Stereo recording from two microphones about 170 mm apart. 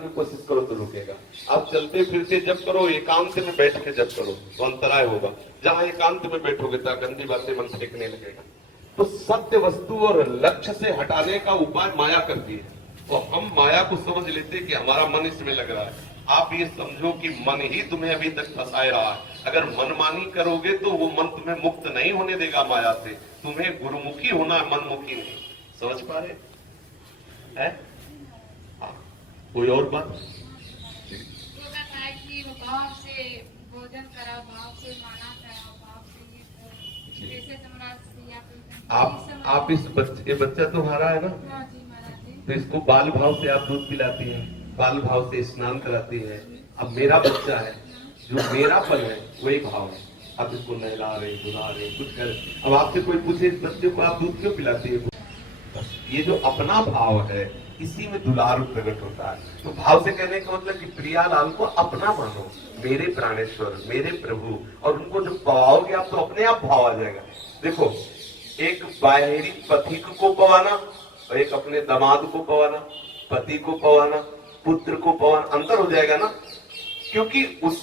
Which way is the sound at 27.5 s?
55° right (ahead or behind).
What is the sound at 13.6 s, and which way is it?
A man's voice, 65° right (ahead or behind).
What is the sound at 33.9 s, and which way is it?
Speech, 75° right (ahead or behind).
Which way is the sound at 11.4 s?
40° right (ahead or behind).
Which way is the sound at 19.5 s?
55° right (ahead or behind).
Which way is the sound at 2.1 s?
40° left (ahead or behind).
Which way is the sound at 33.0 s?
70° right (ahead or behind).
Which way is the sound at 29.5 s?
55° right (ahead or behind).